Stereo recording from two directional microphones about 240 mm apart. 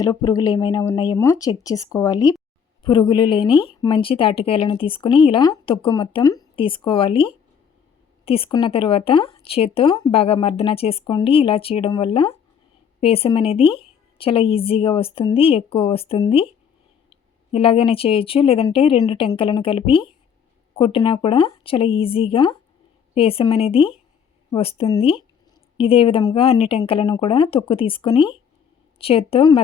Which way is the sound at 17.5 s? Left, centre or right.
Left.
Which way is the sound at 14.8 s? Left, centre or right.
Left.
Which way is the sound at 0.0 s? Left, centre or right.
Centre.